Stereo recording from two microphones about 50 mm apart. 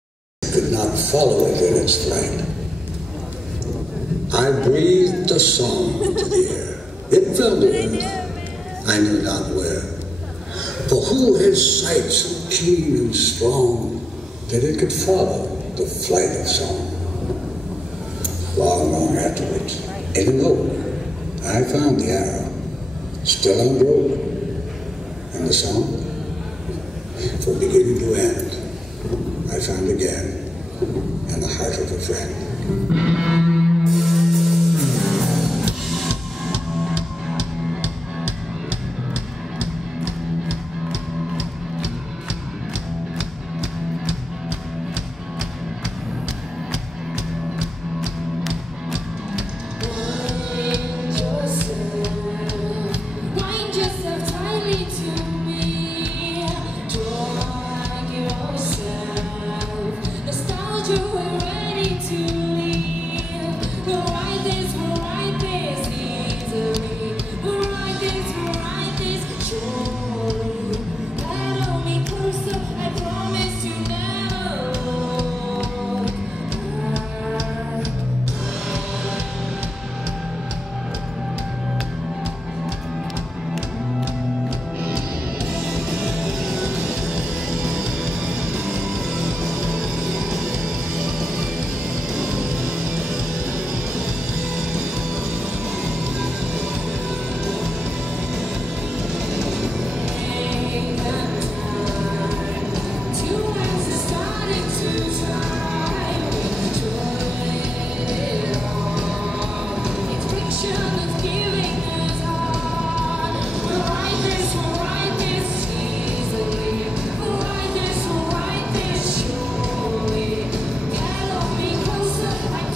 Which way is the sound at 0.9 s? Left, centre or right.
Right.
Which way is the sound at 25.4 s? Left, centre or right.
Centre.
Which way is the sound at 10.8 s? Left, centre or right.
Centre.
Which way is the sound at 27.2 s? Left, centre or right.
Centre.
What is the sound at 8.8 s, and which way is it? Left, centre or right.
A man's voice, right.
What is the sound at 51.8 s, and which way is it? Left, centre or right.
Music, centre.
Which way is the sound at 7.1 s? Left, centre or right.
Centre.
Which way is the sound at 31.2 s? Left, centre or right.
Centre.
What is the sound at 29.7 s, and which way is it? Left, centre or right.
A man's voice, centre.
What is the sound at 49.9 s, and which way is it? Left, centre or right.
Music, centre.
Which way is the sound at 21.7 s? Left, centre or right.
Centre.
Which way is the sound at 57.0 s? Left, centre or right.
Centre.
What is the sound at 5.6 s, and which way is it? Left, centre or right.
A man's voice, centre.